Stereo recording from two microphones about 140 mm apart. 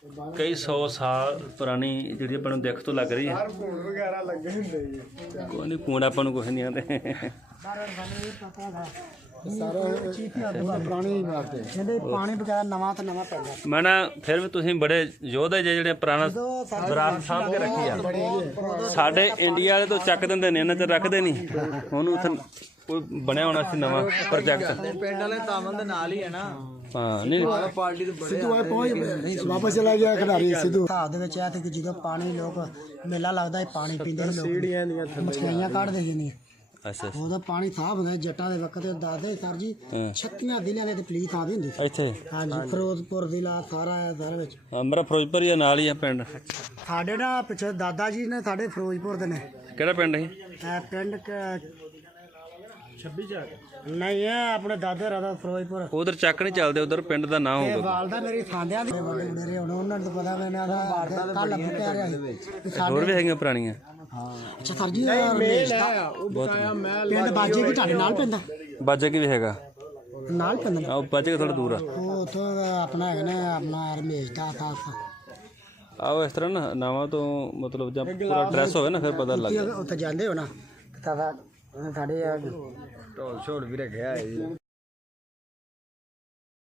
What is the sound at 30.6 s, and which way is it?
Speech, 25° left (ahead or behind).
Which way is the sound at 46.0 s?
25° left (ahead or behind).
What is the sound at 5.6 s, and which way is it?
A man's voice, 45° left (ahead or behind).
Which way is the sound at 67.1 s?
25° left (ahead or behind).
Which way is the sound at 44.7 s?
60° left (ahead or behind).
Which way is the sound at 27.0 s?
30° left (ahead or behind).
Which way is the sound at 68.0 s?
40° left (ahead or behind).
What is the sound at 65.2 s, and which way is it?
Speech, 30° left (ahead or behind).